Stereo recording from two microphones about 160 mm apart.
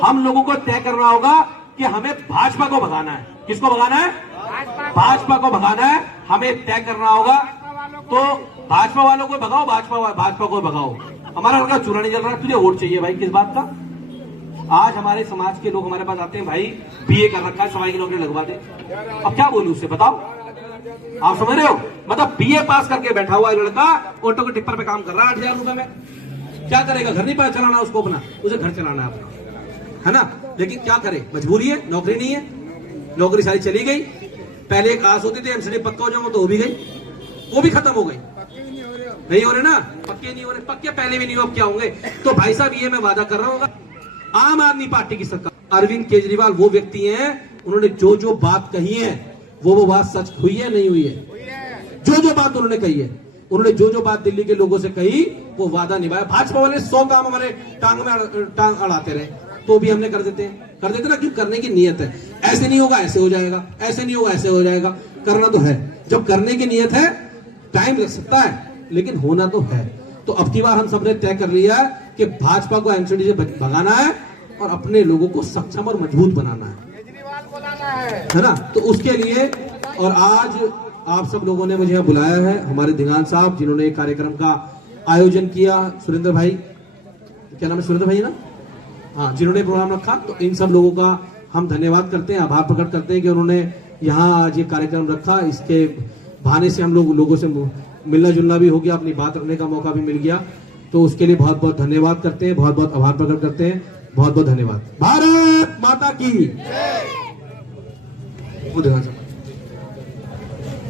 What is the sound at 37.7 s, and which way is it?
A man's voice, 45° left (ahead or behind).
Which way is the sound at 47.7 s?
45° left (ahead or behind).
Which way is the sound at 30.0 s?
45° left (ahead or behind).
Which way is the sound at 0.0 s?
20° left (ahead or behind).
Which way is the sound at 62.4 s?
55° left (ahead or behind).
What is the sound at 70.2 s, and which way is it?
A man's voice, 50° left (ahead or behind).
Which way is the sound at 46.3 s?
40° left (ahead or behind).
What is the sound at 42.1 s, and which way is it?
Speech, 70° left (ahead or behind).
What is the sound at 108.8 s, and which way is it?
A man's voice, 55° left (ahead or behind).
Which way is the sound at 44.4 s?
50° left (ahead or behind).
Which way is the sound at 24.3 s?
15° right (ahead or behind).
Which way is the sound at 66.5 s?
50° left (ahead or behind).